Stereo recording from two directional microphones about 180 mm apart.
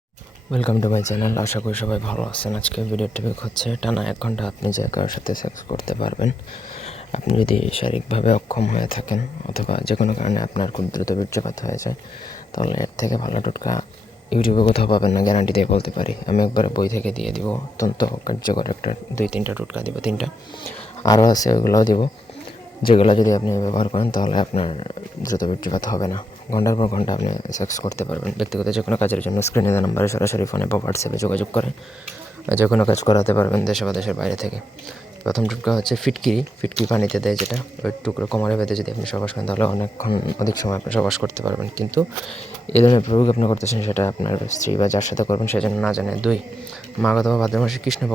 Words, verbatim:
Welcome to my channel. আশা করি সবাই ভালো আছেন। আজকে ভিডিওর টপিক হচ্ছে টানা এক ঘন্টা আপনি যে কারোর সাথে সেক্স করতে পারবেন। আপনি যদি শারীরিকভাবে অক্ষম হয়ে থাকেন অথবা যে কোনো কারণে আপনার খুব দ্রুত বীর্যপাত হয়ে যায়, তাহলে এর থেকে ভালো টোটকা ইউটিউবে কোথাও পাবেন না, গ্যারান্টি দিয়ে বলতে পারি। আমি একবারে বই থেকে দিয়ে দিব, অত্যন্ত কার্যকর একটা দুই তিনটা টোটকা দিব, তিনটা আরও আছে ওইগুলোও দিব, যেগুলো যদি আপনি ব্যবহার করেন তাহলে আপনার দ্রুত বীর্যপাত হবে না। ঘন্টার পর ঘন্টা আপনি সেক্স করতে পারবেন। ব্যক্তিগত যে কোনো কাজের জন্য স্ক্রিনে দেওয়া নাম্বারে সরাসরি ফোনে বা হোয়াটসঅ্যাপে যোগাযোগ করে যে কোনো কাজ করাতে পারবেন দেশে বা দেশের বাইরে থেকে। প্রথম টোটকা হচ্ছে ফিটকিরি। ফিটকিরি পানিতে দেয়, যেটা ওই টুকরো কোমরে বেঁধে যদি আপনি সবাস করেন তাহলে অনেকক্ষণ অধিক সময় আপনি সবাস করতে পারবেন। কিন্তু এই ধরনের প্রয়োগ আপনি করতেছেন সেটা আপনার স্ত্রী বা যার সাথে করবেন সেজন্য না জানে। দুই, মাগধ বা ভাদ্র মাসে কৃষ্ণপক্ষ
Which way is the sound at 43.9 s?
15° left (ahead or behind).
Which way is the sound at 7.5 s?
35° left (ahead or behind).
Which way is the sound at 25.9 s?
20° left (ahead or behind).